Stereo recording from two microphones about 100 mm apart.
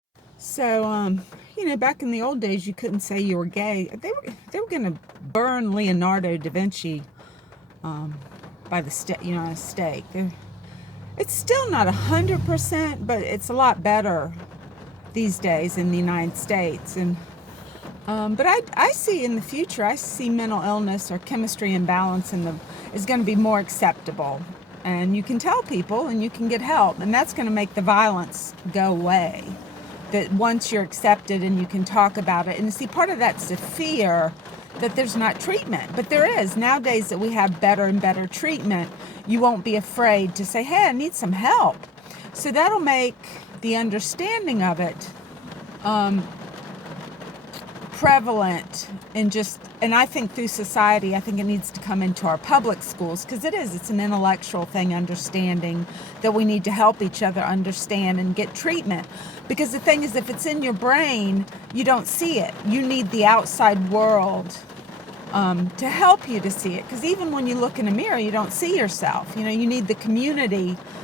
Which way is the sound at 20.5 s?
35° left (ahead or behind).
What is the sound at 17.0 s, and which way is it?
Speech, 60° left (ahead or behind).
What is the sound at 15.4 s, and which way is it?
Speech, 75° left (ahead or behind).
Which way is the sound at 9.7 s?
90° left.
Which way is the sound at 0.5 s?
45° left (ahead or behind).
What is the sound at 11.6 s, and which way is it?
Speech, 40° left (ahead or behind).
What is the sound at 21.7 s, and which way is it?
Speech, 80° left.